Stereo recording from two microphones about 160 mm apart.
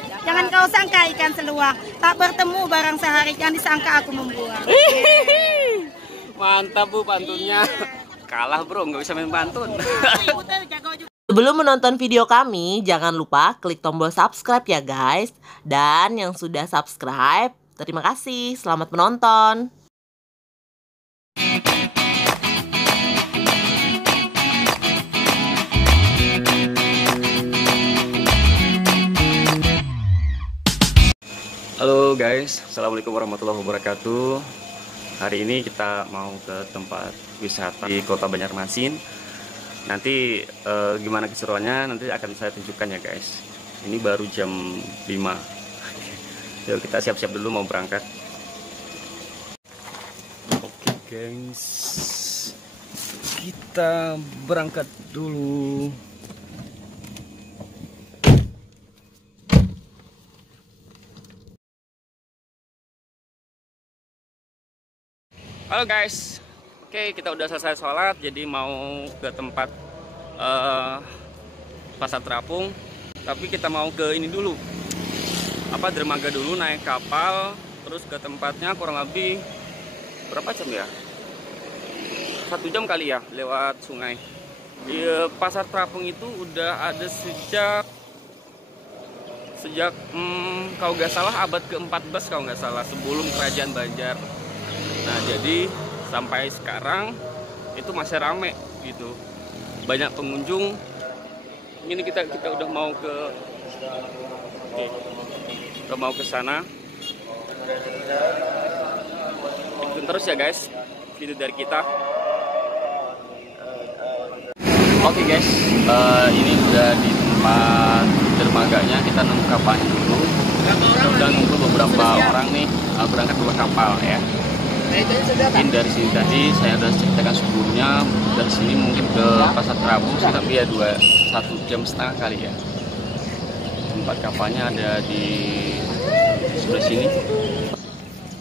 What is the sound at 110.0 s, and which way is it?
Speech, 10° right (ahead or behind).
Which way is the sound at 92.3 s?
10° right (ahead or behind).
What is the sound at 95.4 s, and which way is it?
Speech, 10° right (ahead or behind).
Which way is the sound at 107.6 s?
75° right (ahead or behind).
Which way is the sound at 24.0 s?
Centre (ahead or behind).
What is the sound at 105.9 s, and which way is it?
Speech, 5° right (ahead or behind).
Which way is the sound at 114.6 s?
70° right (ahead or behind).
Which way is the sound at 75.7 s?
15° right (ahead or behind).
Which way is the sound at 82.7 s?
5° right (ahead or behind).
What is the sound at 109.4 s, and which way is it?
Vehicle, 50° right (ahead or behind).